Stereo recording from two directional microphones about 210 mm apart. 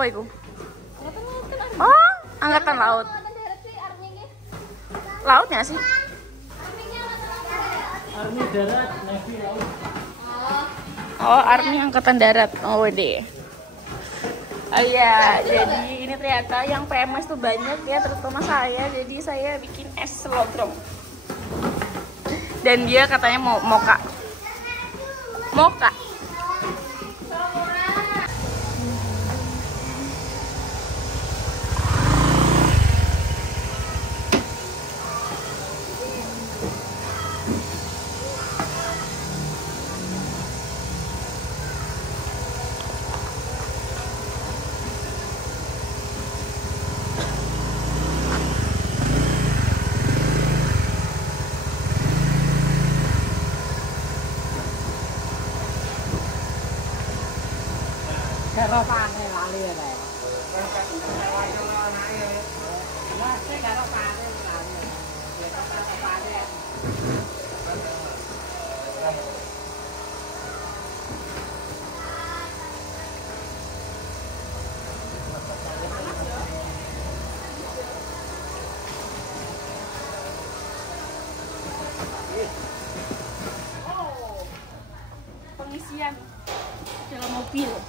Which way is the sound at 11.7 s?
30° right (ahead or behind).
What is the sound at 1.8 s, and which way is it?
Speech, 15° right (ahead or behind).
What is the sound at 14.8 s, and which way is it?
A woman's voice, 15° right (ahead or behind).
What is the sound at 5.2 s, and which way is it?
A woman's voice, 10° right (ahead or behind).